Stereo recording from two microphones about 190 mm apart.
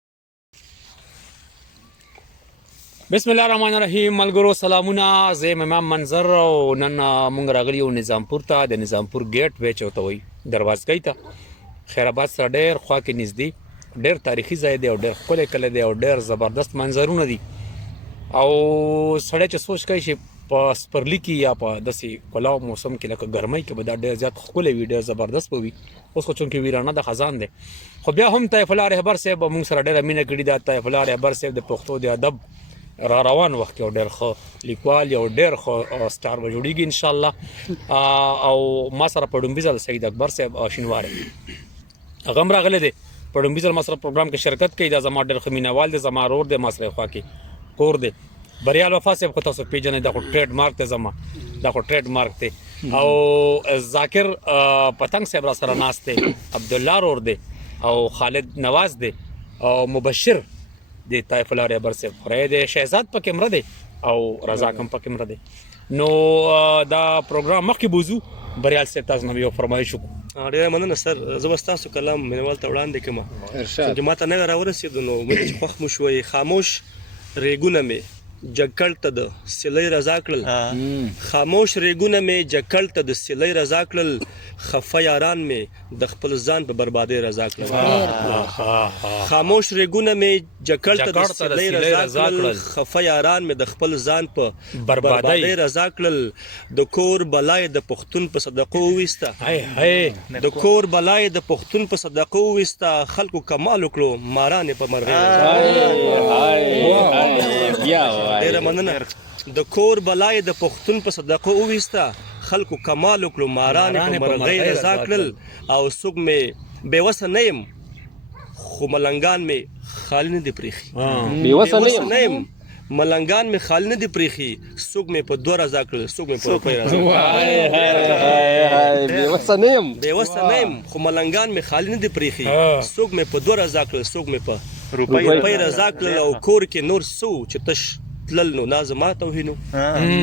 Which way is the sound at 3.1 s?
35° left (ahead or behind).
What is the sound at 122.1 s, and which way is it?
Speech, 55° left (ahead or behind).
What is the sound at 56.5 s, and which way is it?
Speech, 40° left (ahead or behind).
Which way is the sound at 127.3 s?
30° right (ahead or behind).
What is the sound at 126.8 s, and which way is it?
A man's voice, 55° right (ahead or behind).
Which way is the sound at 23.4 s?
40° left (ahead or behind).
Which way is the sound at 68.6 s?
40° left (ahead or behind).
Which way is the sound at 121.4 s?
20° right (ahead or behind).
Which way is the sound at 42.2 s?
40° left (ahead or behind).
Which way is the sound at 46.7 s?
35° left (ahead or behind).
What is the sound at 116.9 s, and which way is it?
Speech, 55° left (ahead or behind).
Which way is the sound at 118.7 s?
55° left (ahead or behind).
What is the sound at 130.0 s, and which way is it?
Speech, 55° left (ahead or behind).